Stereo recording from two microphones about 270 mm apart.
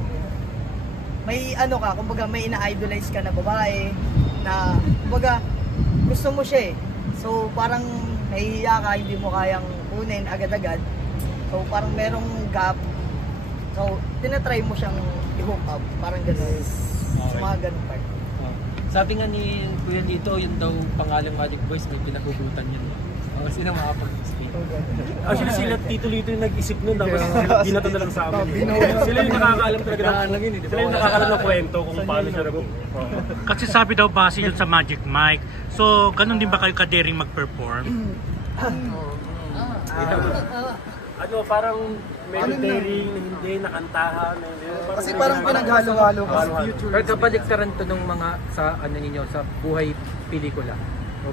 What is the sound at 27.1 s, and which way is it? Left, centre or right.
Speech, centre.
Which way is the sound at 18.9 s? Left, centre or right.
Left.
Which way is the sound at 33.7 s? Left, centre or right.
Centre.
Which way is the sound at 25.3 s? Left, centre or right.
Centre.